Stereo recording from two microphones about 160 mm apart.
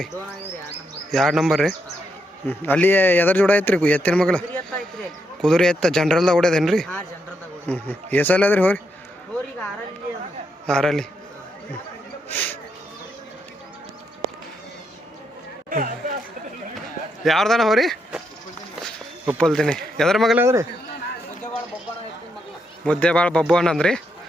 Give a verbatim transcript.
ಎರಡು ನಂಬರ್ ರೀ. ಹ್ಞೂ ಅಲ್ಲಿ ಎದ್ರ ಜೋಡ ಐತ್ರಿ ಎತ್ತಿನ ಮಗಳ ಕುದುರೆ ಎತ್ತ ಜನರಲ್ದಾಗ ಹೊಡ್ಯದೇನು ರೀ? ಹ್ಞೂ ಹ್ಞೂ ಎಸಲ್ಲ ಅದ್ರಿ ಹೋರಿ ಆರಲ್ಲಿ. ಯಾರ್ದಾನ ಹೋರಿ? ಉಪ್ಪಲ್ತೀನಿ. ಎದ್ರ ಮಗಲ ಅದ್ರಿ? ಮುದ್ದೆ ಭಾಳ ಬಬ್ಬು ಅಣ್ಣ ಅಂದ್ರಿ.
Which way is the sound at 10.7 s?
5° left (ahead or behind).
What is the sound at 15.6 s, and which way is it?
Speech, 55° right (ahead or behind).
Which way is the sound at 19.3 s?
5° left (ahead or behind).